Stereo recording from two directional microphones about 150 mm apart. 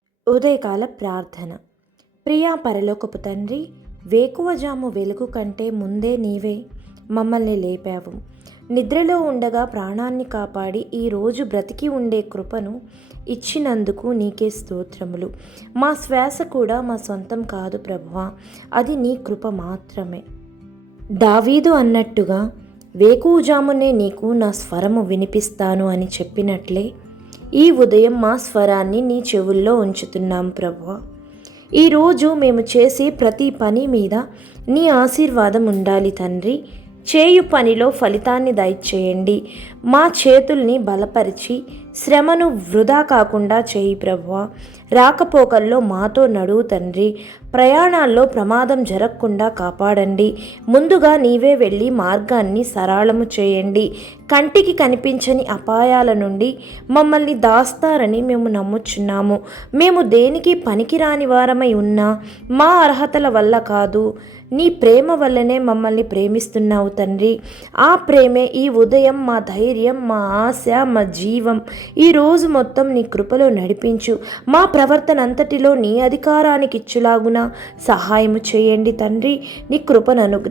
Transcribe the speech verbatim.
ఉదయకాల ప్రార్థన. ప్రియా పరలోకపు తండ్రి, వేకువజాము వెలుగు కంటే ముందే నీవే మమ్మల్ని లేపావు. నిద్రలో ఉండగా ప్రాణాన్ని కాపాడి ఈరోజు బ్రతికి ఉండే కృపను ఇచ్చినందుకు నీకే స్తోత్రములు. మా శ్వాస కూడా మా సొంతం కాదు ప్రభువా, అది నీ కృప మాత్రమే. దావీదు అన్నట్టుగా వేకువజామునే నీకు నా స్వరము వినిపిస్తాను అని చెప్పినట్లే ఈ ఉదయం మా స్వరాన్ని నీ చెవుల్లో ఉంచుతున్నాం ప్రభువా. ఈరోజు మేము చేసే ప్రతి పని మీద నీ ఆశీర్వాదం ఉండాలి తండ్రి. చేయు పనిలో ఫలితాన్ని దయచేయండి. మా చేతుల్ని బలపరిచి శ్రమను వృధా కాకుండా చేయి ప్రభువా. రాకపోకల్లో మాతో నడువు తండ్రి. ప్రయాణాల్లో ప్రమాదం జరగకుండా కాపాడండి. ముందుగా నీవే వెళ్ళి మార్గాన్ని సరళము చేయండి. కంటికి కనిపించని అపాయాల నుండి మమ్మల్ని దాస్తారని మేము నమ్ముచున్నాము. మేము దేనికి పనికిరాని వారమై ఉన్నా మా అర్హతల వల్ల కాదు, నీ ప్రేమ వల్లనే మమ్మల్ని ప్రేమిస్తున్నావు తండ్రి. ఆ ప్రేమే ఈ ఉదయం మా ధైర్యం, మా ఆశ, మా జీవం. ఈరోజు మొత్తం నీ కృపలో నడిపించు. మా ప్రవర్తన అంతటిలో నీ అధికారానికి ఇచ్చులాగున సహాయము చేయండి తండ్రి. నీ కృపను అనుగ్రహించు.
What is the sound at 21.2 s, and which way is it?
A woman's voice, 30° right (ahead or behind).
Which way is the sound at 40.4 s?
15° right (ahead or behind).